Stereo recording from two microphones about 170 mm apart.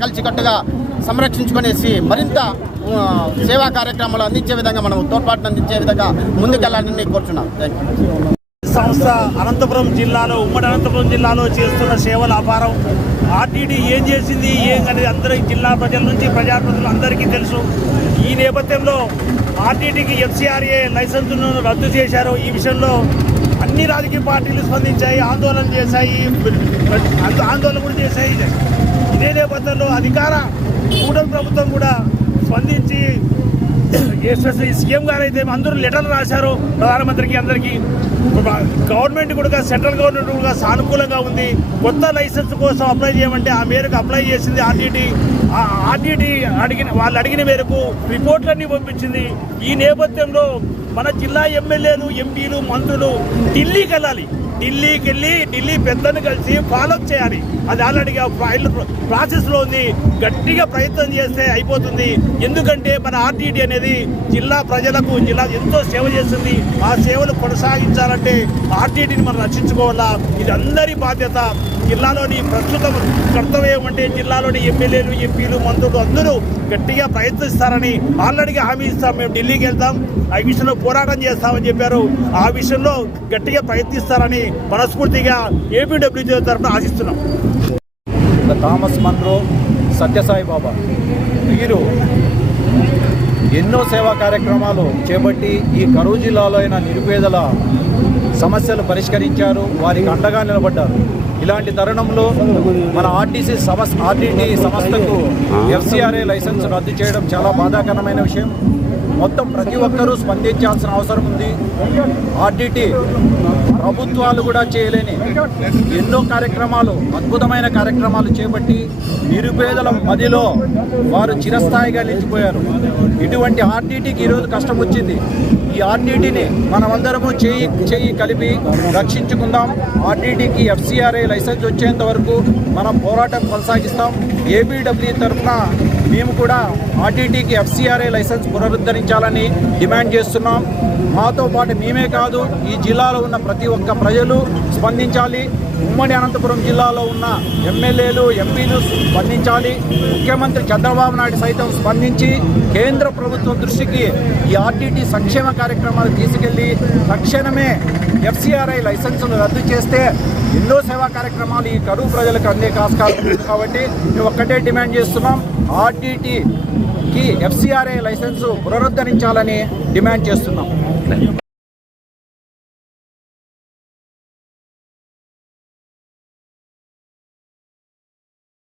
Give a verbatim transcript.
కలిసికట్టుగా సంరక్షించుకునేసి మరింత సేవా కార్యక్రమాలు అందించే విధంగా మనం తోడ్పాటును అందించే విధంగా ముందుకెళ్ళాలని కోరుచున్నాం. Thank you. సంస్థ అనంతపురం జిల్లాలో ఉమ్మడి అనంతపురం జిల్లాలో చేస్తున్న సేవల అపారం. ఆర్టీడీ ఏం చేసింది ఏం అనేది అందరూ జిల్లా ప్రజల నుంచి ప్రజాప్రతినిధులు అందరికీ తెలుసు. ఈ నేపథ్యంలో ఆర్టీడీకి ఎఫ్సిఆర్ఏ లైసెన్సును రద్దు చేశారు. ఈ విషయంలో అన్ని రాజకీయ పార్టీలు స్పందించాయి, ఆందోళన చేశాయి, ఆందోళన కూడా చేశాయి. ఇదే నేపథ్యంలో అధికార కూటమి ప్రభుత్వం కూడా స్పందించి సీఎం గారు అయితే అందరూ లెటర్లు రాశారు ప్రధానమంత్రికి అందరికీ. గవర్నమెంట్ కూడా సెంట్రల్ గవర్నమెంట్ కూడా సానుకూలంగా ఉంది. కొత్త లైసెన్స్ కోసం అప్లై చేయమంటే ఆ మేరకు అప్లై చేసింది ఆర్టీడీ. ఆర్టీడీ అడిగిన వాళ్ళు అడిగిన మేరకు రిపోర్ట్లన్నీ పంపించింది. ఈ నేపథ్యంలో మన జిల్లా ఎమ్మెల్యేలు, ఎంపీలు, మంత్రులు ఢిల్లీకి వెళ్ళాలి. ఢిల్లీకి వెళ్ళి ఢిల్లీ పెద్దను కలిసి ఫాలోఅప్ చేయాలి. అది ఆల్రెడీగా ఫైల్ ప్రాసెస్లో ఉంది. గట్టిగా ప్రయత్నం చేస్తే అయిపోతుంది. ఎందుకంటే మన ఆర్టీడీ అనేది జిల్లా ప్రజలకు జిల్లా ఎంతో సేవ చేస్తుంది. ఆ సేవలు కొనసాగించాలంటే ఆర్టీడీని మనం రక్షించుకోవాలా. ఇది అందరి బాధ్యత. జిల్లాలోని ప్రస్తుతం కర్తవ్యం అంటే జిల్లాలోని ఎమ్మెల్యేలు, ఎంపీలు, మంత్రులు అందరూ గట్టిగా ప్రయత్నిస్తారని ఆల్రెడీగా హామీ ఇస్తాం. మేము ఢిల్లీకి వెళ్తాం, ఆ విషయంలో పోరాటం చేస్తామని చెప్పారు. ఆ విషయంలో గట్టిగా ప్రయత్నిస్తారని మనస్ఫూర్తిగా ఏపీడబ్ల్యూజీ తరఫున ఆశిస్తున్నాం. థామస్ మన్రో, సత్యసాయి బాబా వీరు ఎన్నో సేవా కార్యక్రమాలు చేపట్టి ఈ కరూరు జిల్లాలో అయిన నిరుపేదల సమస్యలు పరిష్కరించారు, వారికి అండగా నిలబడ్డారు. ఇలాంటి తరుణంలో మన ఆర్టీసీ సంస్థ ఆర్టీడీ సంస్థకు ఎఫ్సిఆర్ఏ లైసెన్స్ రద్దు చేయడం చాలా బాధాకరమైన విషయం. మొత్తం ప్రతి ఒక్కరూ స్పందించాల్సిన అవసరం ఉంది. ఆర్టీటీ ప్రభుత్వాలు కూడా చేయలేని ఎన్నో కార్యక్రమాలు, అద్భుతమైన కార్యక్రమాలు చేపట్టి నిరుపేదల మదిలో వారు చిరస్థాయిగా నిలిచిపోయారు. ఇటువంటి ఆర్టీటీకి ఈరోజు కష్టం వచ్చింది. ఈ ఆర్టీటీని మనమందరము చేయి చేయి కలిపి రక్షించుకుందాం. ఆర్టీటీకి ఎఫ్సిఆర్ఏ లైసెన్స్ వచ్చేంత వరకు మనం పోరాటం కొనసాగిస్తాం. ఏపీడబ్ల్యూ తరఫున మేము కూడా ఆర్టీటీకి ఎఫ్సిఆర్ఏ లైసెన్స్ పునరుద్ధరించాలని డిమాండ్ చేస్తున్నాం. మాతో పాటు మేమే కాదు, ఈ జిల్లాలో ఉన్న ప్రతి ఒక్క ప్రజలు స్పందించాలి. ఉమ్మడి అనంతపురం జిల్లాలో ఉన్న ఎమ్మెల్యేలు, ఎంపీలు స్పందించాలి. ముఖ్యమంత్రి చంద్రబాబు నాయుడు సైతం స్పందించి కేంద్ర ప్రభుత్వం దృష్టికి ఈ ఆర్టీటీ సంక్షేమ కార్యక్రమాలు తీసుకెళ్లి తక్షణమే ఎఫ్సిఆర్ఐ లైసెన్సును రద్దు చేస్తే ఎన్నో సేవా కార్యక్రమాలు ఈ కరువు ప్రజలకు అందే ఆస్కారం ఉంది. కాబట్టి మేము ఒక్కటే డిమాండ్ చేస్తున్నాం, ఆర్టీటీకి ఎఫ్సిఆర్ఐ లైసెన్సు పునరుద్ధరించాలని డిమాండ్ చేస్తున్నాం.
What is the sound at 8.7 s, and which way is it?
Speech, 20° left (ahead or behind).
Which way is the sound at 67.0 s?
20° left (ahead or behind).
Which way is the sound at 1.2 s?
5° left (ahead or behind).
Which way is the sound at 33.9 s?
15° left (ahead or behind).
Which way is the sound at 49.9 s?
10° left (ahead or behind).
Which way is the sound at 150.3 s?
5° left (ahead or behind).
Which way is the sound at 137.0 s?
5° left (ahead or behind).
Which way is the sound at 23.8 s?
20° left (ahead or behind).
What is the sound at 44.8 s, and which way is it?
Speech, 15° left (ahead or behind).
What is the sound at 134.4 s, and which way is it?
Speech, 5° left (ahead or behind).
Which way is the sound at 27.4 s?
20° left (ahead or behind).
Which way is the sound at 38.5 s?
15° left (ahead or behind).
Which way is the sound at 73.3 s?
15° left (ahead or behind).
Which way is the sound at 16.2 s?
15° left (ahead or behind).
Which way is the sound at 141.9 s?
5° left (ahead or behind).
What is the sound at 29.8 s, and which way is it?
Speech, 20° left (ahead or behind).